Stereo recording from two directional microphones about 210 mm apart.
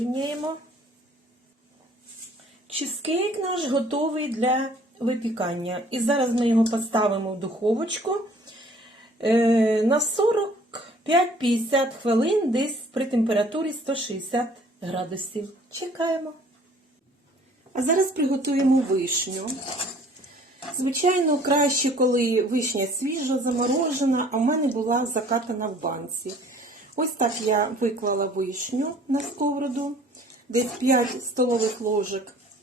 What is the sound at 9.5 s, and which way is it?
A woman's voice, 20° right (ahead or behind).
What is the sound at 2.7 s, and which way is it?
A woman's voice, 30° right (ahead or behind).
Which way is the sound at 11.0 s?
25° right (ahead or behind).